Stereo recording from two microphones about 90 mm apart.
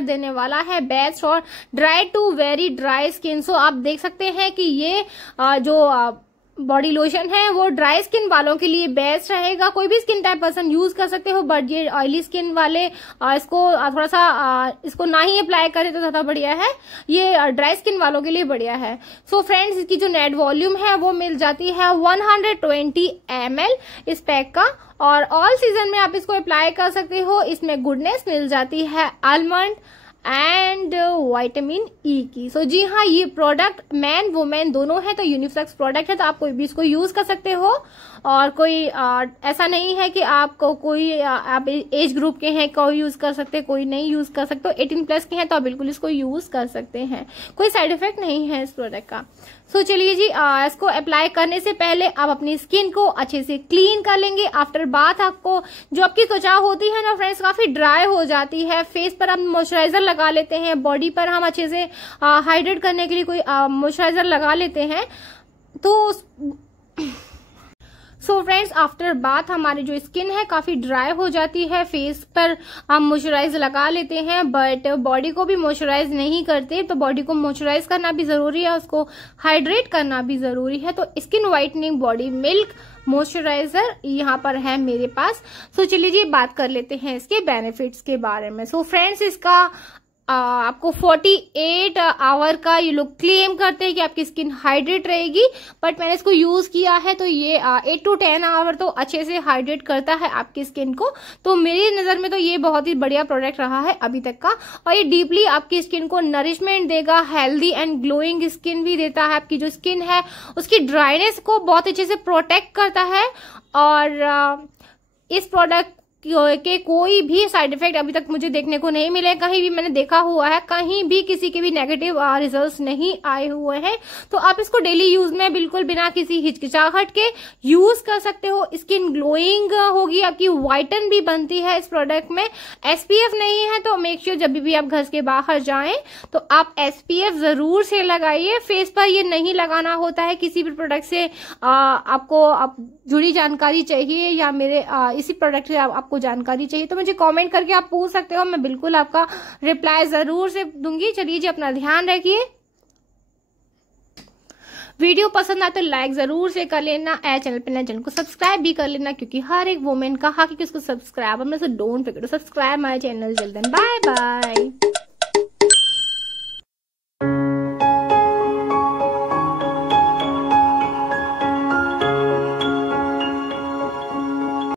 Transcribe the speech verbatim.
देने वाला है बेस्ट और dry to very dry skin. सो आप देख सकते हैं कि ये जो बॉडी लोशन है वो ड्राई स्किन वालों के लिए बेस्ट रहेगा। कोई भी स्किन टाइप पर्सन यूज कर सकते हो, बट ये ऑयली स्किन वाले इसको थोड़ा सा इसको ना ही अप्लाई करें तो ज्यादा बढ़िया है। ये ड्राई स्किन वालों के लिए बढ़िया है। सो फ्रेंड्स, इसकी जो नेट वॉल्यूम है वो मिल जाती है one hundred twenty M L इस पैक का, और ऑल सीजन में आप इसको अप्लाई कर सकते हो। इसमें गुडनेस मिल जाती है आलमंड एंड विटामिन ई की। सो so, जी हाँ, ये प्रोडक्ट मैन वुमेन दोनों है, तो यूनिसेक्स प्रोडक्ट है, तो आप कोई भी इसको यूज कर सकते हो। और कोई आ, ऐसा नहीं है कि आपको कोई आ, आप एज ग्रुप के हैं कोई यूज कर सकते हैं, कोई नहीं यूज कर सकते। एटीन प्लस के हैं तो आप बिल्कुल इसको यूज कर सकते हैं, कोई साइड इफेक्ट नहीं है इस प्रोडक्ट का। सो so, चलिए जी, आ, इसको अप्लाई करने से पहले आप अपनी स्किन को अच्छे से क्लीन कर लेंगे। आफ्टर बाथ आपको जो आपकी त्वचा होती है ना फ्रेंड्स, काफी ड्राई हो जाती है। फेस पर हम मॉइस्चराइजर लगा लेते हैं, बॉडी पर हम अच्छे से हाइड्रेट करने के लिए कोई मॉइस्चराइजर लगा लेते हैं। तो सो फ्रेंड्स, आफ्टर बाथ हमारी जो स्किन है काफी ड्राई हो जाती है। फेस पर हम मॉइस्चराइज लगा लेते हैं, बट बॉडी को भी मॉइस्चराइज नहीं करते। तो बॉडी को मॉइस्चराइज करना भी जरूरी है, उसको हाइड्रेट करना भी जरूरी है। तो skin whitening body milk moisturiser यहाँ पर है मेरे पास। सो चलिए जी, बात कर लेते हैं इसके बेनिफिट्स के बारे में। सो फ्रेंड्स, इसका आ, आपको अड़तालीस आवर का ये लोग क्लेम करते हैं कि आपकी स्किन हाइड्रेट रहेगी, बट मैंने इसको यूज किया है तो ये एट टू टेन आवर तो अच्छे से हाइड्रेट करता है आपकी स्किन को। तो मेरी नजर में तो ये बहुत ही बढ़िया प्रोडक्ट रहा है अभी तक का, और ये डीपली आपकी स्किन को नरिशमेंट देगा, हेल्दी एंड ग्लोइंग स्किन भी देता है। आपकी जो स्किन है उसकी ड्राइनेस को बहुत अच्छे से प्रोटेक्ट करता है, और आ, इस प्रोडक्ट के कोई भी साइड इफेक्ट अभी तक मुझे देखने को नहीं मिले। कहीं भी मैंने देखा हुआ है, कहीं भी किसी के भी नेगेटिव रिजल्ट्स नहीं आए हुए हैं। तो आप इसको डेली यूज में बिल्कुल बिना किसी हिचकिचाहट के यूज कर सकते हो। स्किन ग्लोइंग होगी, आपकी व्हाइटन भी बनती है इस प्रोडक्ट में। एसपीएफ नहीं है तो मेक श्योर जब भी आप घर के बाहर जाएं तो आप एसपीएफ जरूर से लगाइए। फेस पर ये नहीं लगाना होता है। किसी भी प्रोडक्ट से आ, आपको आप जुड़ी जानकारी चाहिए या मेरे आ, इसी प्रोडक्ट से आप को जानकारी चाहिए तो मुझे कमेंट करके आप पूछ सकते हो, मैं बिल्कुल आपका रिप्लाई जरूर से दूंगी। चलिए जी, अपना ध्यान रखिए। वीडियो पसंद आए तो लाइक जरूर से कर लेना, ए चैनल पे नए चैनल को सब्सक्राइब भी कर लेना, क्योंकि हर एक वुमेन का हक है कि उसको सब्सक्राइब में से don't forget to subscribe my channel. जल्दी बाय बाय।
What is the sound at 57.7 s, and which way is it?
A woman's voice, 20° left (ahead or behind).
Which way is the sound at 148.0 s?
25° right (ahead or behind).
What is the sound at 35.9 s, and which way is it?
A woman's voice, 20° left (ahead or behind).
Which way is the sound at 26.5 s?
25° left (ahead or behind).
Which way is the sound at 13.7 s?
15° left (ahead or behind).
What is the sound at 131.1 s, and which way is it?
A woman's voice, 20° left (ahead or behind).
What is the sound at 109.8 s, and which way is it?
A woman's voice, 10° left (ahead or behind).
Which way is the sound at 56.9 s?
15° left (ahead or behind).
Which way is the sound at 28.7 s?
5° left (ahead or behind).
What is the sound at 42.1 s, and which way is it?
A woman's voice, 25° left (ahead or behind).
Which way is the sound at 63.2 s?
25° left (ahead or behind).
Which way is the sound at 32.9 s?
25° left (ahead or behind).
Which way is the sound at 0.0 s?
25° left (ahead or behind).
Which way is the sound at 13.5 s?
30° left (ahead or behind).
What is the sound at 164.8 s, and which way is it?
Bicycle bell, centre (ahead or behind).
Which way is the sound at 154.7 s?
20° right (ahead or behind).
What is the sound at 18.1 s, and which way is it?
A woman's voice, 35° left (ahead or behind).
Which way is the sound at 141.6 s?
15° right (ahead or behind).